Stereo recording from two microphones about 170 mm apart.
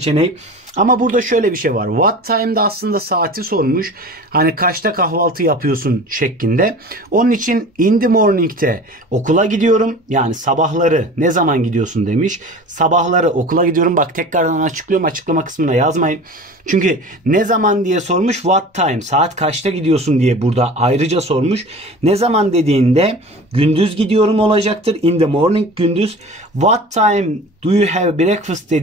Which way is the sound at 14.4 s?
45° right (ahead or behind).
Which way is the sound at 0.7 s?
50° right (ahead or behind).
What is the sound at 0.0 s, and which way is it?
Speech, 35° right (ahead or behind).